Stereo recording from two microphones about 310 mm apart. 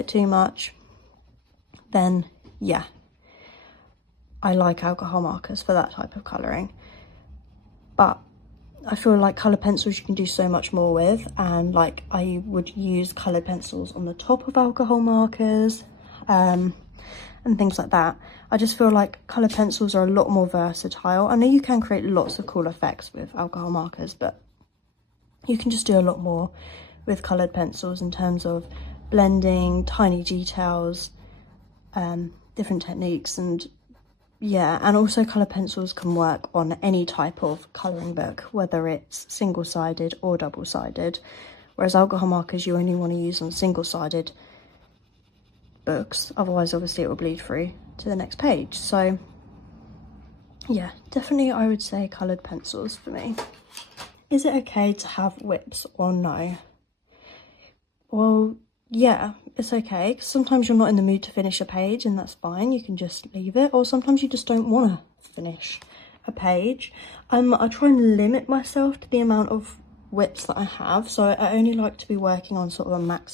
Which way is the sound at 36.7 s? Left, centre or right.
Centre.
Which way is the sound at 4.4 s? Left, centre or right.
Centre.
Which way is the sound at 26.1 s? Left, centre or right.
Left.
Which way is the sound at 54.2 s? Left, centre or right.
Centre.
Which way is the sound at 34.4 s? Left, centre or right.
Centre.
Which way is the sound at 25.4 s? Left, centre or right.
Centre.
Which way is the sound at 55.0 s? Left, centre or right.
Centre.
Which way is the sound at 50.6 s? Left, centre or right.
Centre.